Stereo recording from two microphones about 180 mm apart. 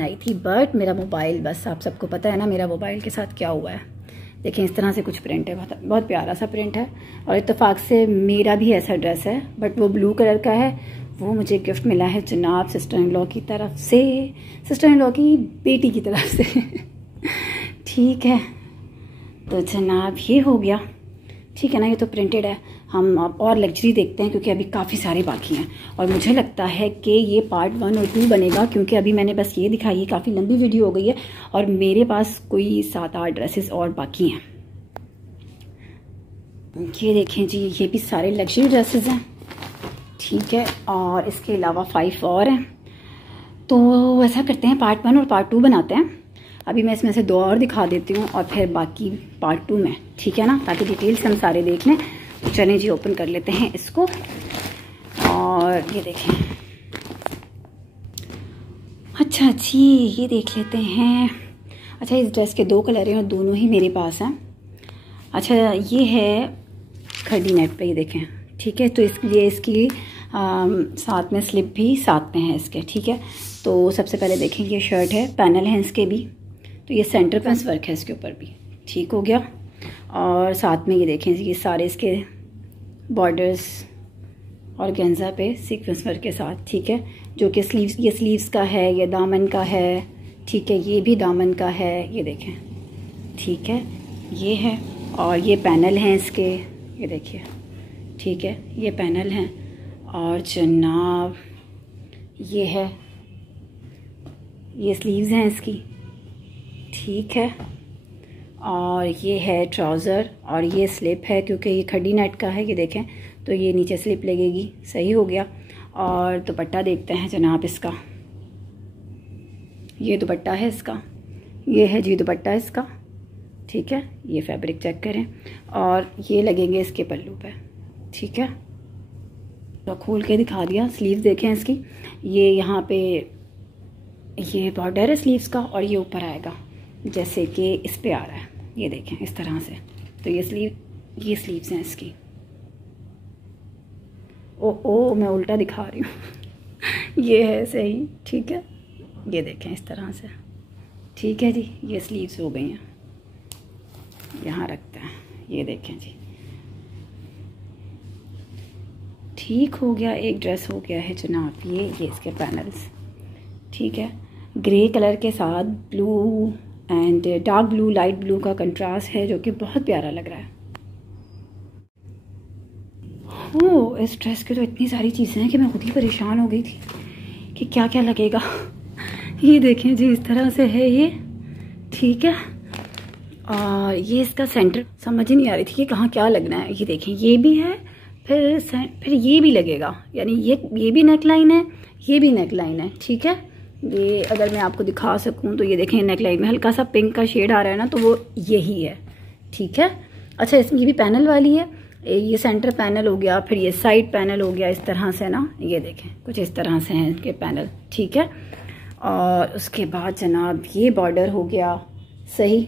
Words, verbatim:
आई थी, बट मेरा मोबाइल, बस आप सबको पता है ना मेरा मोबाइल के साथ क्या हुआ है। देखें इस तरह से कुछ प्रिंट है, बहुत बहुत प्यारा सा प्रिंट है और इत्तेफाक से मेरा भी ऐसा ड्रेस है बट वो ब्लू कलर का है। वो मुझे गिफ्ट मिला है जनाब सिस्टर इन लॉ की तरफ से, सिस्टर इन लॉ की बेटी की तरफ से। ठीक है तो जनाब ये हो गया, ठीक है ना, ये तो प्रिंटेड है। हम अब और लग्जरी देखते हैं क्योंकि अभी काफ़ी सारे बाकी हैं और मुझे लगता है कि ये पार्ट वन और टू बनेगा क्योंकि अभी मैंने बस ये दिखाई है, काफ़ी लंबी वीडियो हो गई है और मेरे पास कोई सात आठ ड्रेसेस और बाकी हैं। ये देखें जी, ये भी सारे लग्जरी ड्रेसेस हैं, ठीक है, और इसके अलावा फाइव और हैं। तो ऐसा करते हैं पार्ट वन और पार्ट टू बनाते हैं। अभी मैं इसमें से दो और दिखा देती हूँ और फिर बाकी पार्ट टू में, ठीक है ना, ताकि डिटेल्स हम सारे देख लें। तो चलें जी ओपन कर लेते हैं इसको और ये देखें। अच्छा जी ये देख लेते हैं। अच्छा इस ड्रेस के दो कलर हैं और दोनों ही मेरे पास हैं। अच्छा ये है खड़ी नेट पे, ये देखें, ठीक है। तो इसलिए इसकी आ, साथ में स्लिप भी साथ में है इसके, ठीक है। तो सबसे पहले देखें ये शर्ट है, पैनल हैं इसके भी, तो ये सेंटर पेंस वर्क है इसके ऊपर भी, ठीक हो गया। और साथ में ये देखें ये सारे इसके बॉर्डर्स और गेंजा पे सीक्वेंस वर्क के साथ, ठीक है, जो कि स्लीव्स, ये स्लीव्स का है, ये दामन का है, ठीक है, ये भी दामन का है, ये देखें, ठीक है, ये है। और ये पैनल हैं इसके, ये देखिए, ठीक है, ये पैनल हैं। और जनाब ये है, ये स्लीव्स हैं इसकी, ठीक है। और ये है ट्राउज़र और ये स्लिप है क्योंकि ये खड़ी नेट का है, ये देखें, तो ये नीचे स्लिप लगेगी, सही हो गया। और दुपट्टा देखते हैं जनाब इसका, ये दुपट्टा है इसका, ये है जी दुपट्टा इसका, ठीक है, ये फैब्रिक चेक करें। और ये लगेंगे इसके पल्लू पे, ठीक है। तो खोल के दिखा दिया। स्लीव देखें इसकी, ये यहाँ पे ये बॉर्डर है स्लीव्स का और ये ऊपर आएगा जैसे कि इस पे आ रहा है, ये देखें इस तरह से। तो ये स्लीव, ये स्लीव्स हैं इसकी। ओ ओ मैं उल्टा दिखा रही हूँ। ये है सही, ठीक है, ये देखें इस तरह से, ठीक है जी। ये स्लीव्स हो गई हैं, यहाँ रखते हैं, ये देखें जी, ठीक हो गया। एक ड्रेस हो गया है जनाब ये ये इसके पैनल्स, ठीक है, ग्रे कलर के साथ blue and dark blue, light blue का कंट्रास्ट है जो कि बहुत प्यारा लग रहा है। हो इस ड्रेस के तो इतनी सारी चीज़ें हैं कि मैं खुद ही परेशान हो गई थी कि क्या क्या लगेगा। ये देखें जी इस तरह से है ये, ठीक है। और ये इसका सेंटर समझ ही नहीं आ रही थी कि कहाँ क्या लगना है। ये देखें ये भी है, फिर फिर ये भी लगेगा, यानी ये ये भी नेक लाइन है, ये भी नेक लाइन है, ठीक है। ये अगर मैं आपको दिखा सकूं तो ये देखें नेक लाइन में हल्का सा पिंक का शेड आ रहा है ना, तो वो यही है, ठीक है। अच्छा इसमें ये भी पैनल वाली है, ये सेंटर पैनल हो गया, फिर ये साइड पैनल हो गया, इस तरह से ना, ये देखें कुछ इस तरह से हैं इनके पैनल, ठीक है। और उसके बाद जनाब ये बॉर्डर हो गया सही,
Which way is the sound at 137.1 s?
20° left (ahead or behind).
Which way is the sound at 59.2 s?
5° left (ahead or behind).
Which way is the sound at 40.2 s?
20° left (ahead or behind).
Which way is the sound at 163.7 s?
Centre (ahead or behind).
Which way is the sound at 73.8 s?
20° left (ahead or behind).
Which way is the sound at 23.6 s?
10° left (ahead or behind).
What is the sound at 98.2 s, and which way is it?
A woman's voice, 5° left (ahead or behind).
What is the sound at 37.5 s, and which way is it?
A woman's voice, 15° left (ahead or behind).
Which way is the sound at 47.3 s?
15° left (ahead or behind).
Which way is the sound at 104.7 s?
10° left (ahead or behind).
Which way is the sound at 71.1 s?
10° left (ahead or behind).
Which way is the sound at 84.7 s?
20° left (ahead or behind).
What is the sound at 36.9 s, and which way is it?
A woman's voice, 5° right (ahead or behind).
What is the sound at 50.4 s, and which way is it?
A woman's voice, 5° right (ahead or behind).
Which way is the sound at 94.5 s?
5° left (ahead or behind).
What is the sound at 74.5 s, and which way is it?
A woman's voice, 10° left (ahead or behind).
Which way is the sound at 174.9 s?
20° left (ahead or behind).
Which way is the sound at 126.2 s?
20° left (ahead or behind).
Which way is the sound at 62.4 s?
40° left (ahead or behind).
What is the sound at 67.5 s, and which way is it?
A woman's voice, 10° left (ahead or behind).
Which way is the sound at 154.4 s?
10° left (ahead or behind).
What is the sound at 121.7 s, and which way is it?
A woman's voice, 15° left (ahead or behind).